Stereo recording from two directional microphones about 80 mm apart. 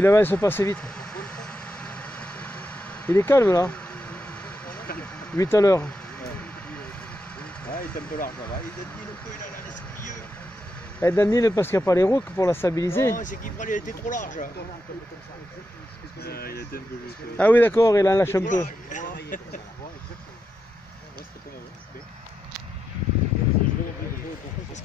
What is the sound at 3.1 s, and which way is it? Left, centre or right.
Speech, left.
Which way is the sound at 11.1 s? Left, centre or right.
Left.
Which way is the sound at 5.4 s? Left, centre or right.
Left.